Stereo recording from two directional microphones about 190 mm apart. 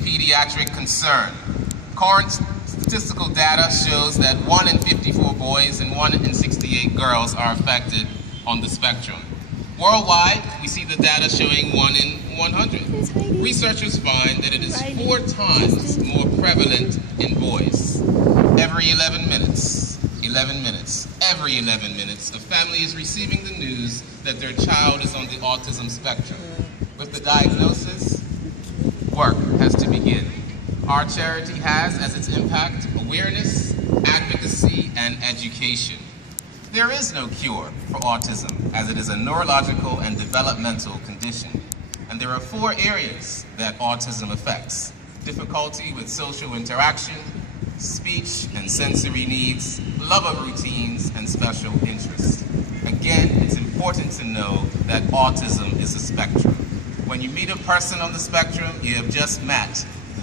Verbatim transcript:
pediatric concern. Current statistical data shows that one in fifty-four boys and one in sixty-eight girls are affected on the spectrum. Worldwide, we see the data showing one in one hundred. Researchers find that it is four times more prevalent in boys. Every eleven minutes, eleven minutes, every eleven minutes, a family is receiving the news that their child is on the autism spectrum. With the diagnosis, work has to begin. Our charity has as its impact awareness, advocacy, and education. There is no cure for autism, as it is a neurological and developmental condition. And there are four areas that autism affects: difficulty with social interaction, speech and sensory needs, love of routines, and special interests. Again, it's important to know that autism is a spectrum. When you meet a person on the spectrum, you have just met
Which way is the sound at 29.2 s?
Centre (ahead or behind).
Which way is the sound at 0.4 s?
15° right (ahead or behind).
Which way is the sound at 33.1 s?
55° right (ahead or behind).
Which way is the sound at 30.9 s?
5° left (ahead or behind).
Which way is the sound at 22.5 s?
55° right (ahead or behind).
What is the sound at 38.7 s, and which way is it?
Speech, 15° right (ahead or behind).